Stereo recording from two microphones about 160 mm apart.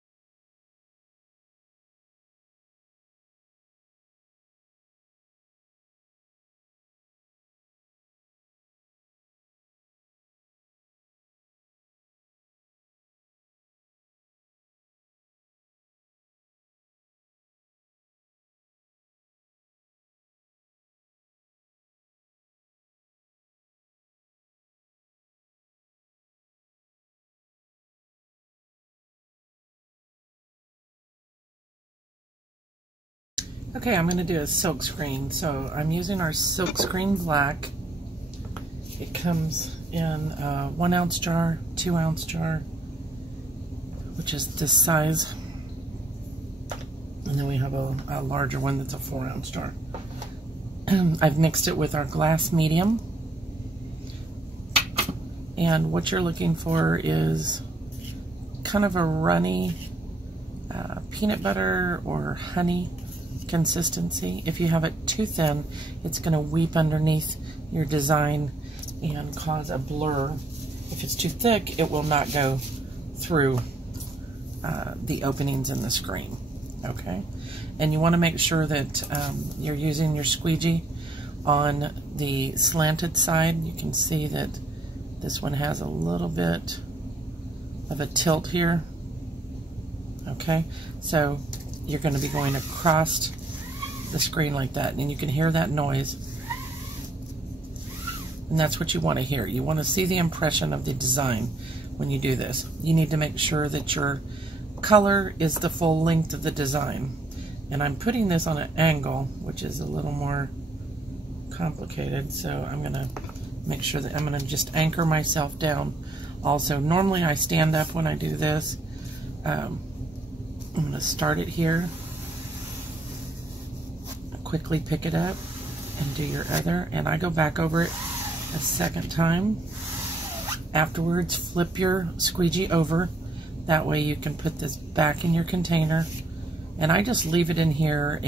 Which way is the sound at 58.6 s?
25° right (ahead or behind).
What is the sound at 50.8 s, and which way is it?
Speech, 30° right (ahead or behind).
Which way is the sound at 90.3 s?
30° right (ahead or behind).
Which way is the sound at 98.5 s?
30° right (ahead or behind).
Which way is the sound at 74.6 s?
25° right (ahead or behind).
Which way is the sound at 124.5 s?
25° right (ahead or behind).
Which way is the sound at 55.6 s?
30° right (ahead or behind).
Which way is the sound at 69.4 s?
35° right (ahead or behind).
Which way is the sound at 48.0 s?
35° right (ahead or behind).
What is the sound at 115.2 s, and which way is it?
Speech, 30° right (ahead or behind).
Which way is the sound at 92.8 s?
30° right (ahead or behind).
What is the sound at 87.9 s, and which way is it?
Speech, 30° right (ahead or behind).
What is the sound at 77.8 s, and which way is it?
Speech, 35° right (ahead or behind).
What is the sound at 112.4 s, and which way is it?
Speech, 35° right (ahead or behind).